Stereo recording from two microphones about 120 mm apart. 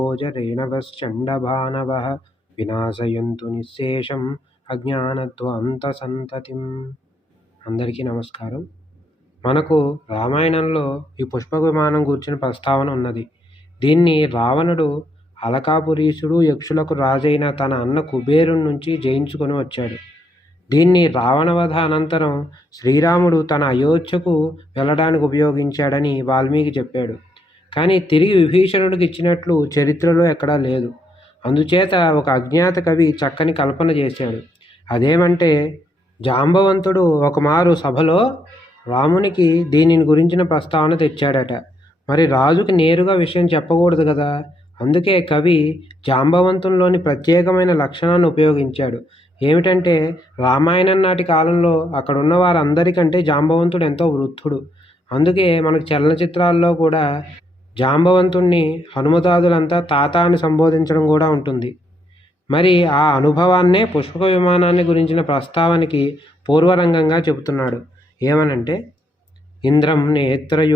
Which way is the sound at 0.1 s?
45° left (ahead or behind).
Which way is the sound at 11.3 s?
25° left (ahead or behind).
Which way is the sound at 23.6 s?
40° left (ahead or behind).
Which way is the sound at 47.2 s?
35° left (ahead or behind).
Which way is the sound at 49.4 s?
40° left (ahead or behind).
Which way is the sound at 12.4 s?
45° left (ahead or behind).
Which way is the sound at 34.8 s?
40° left (ahead or behind).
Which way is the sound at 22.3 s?
30° left (ahead or behind).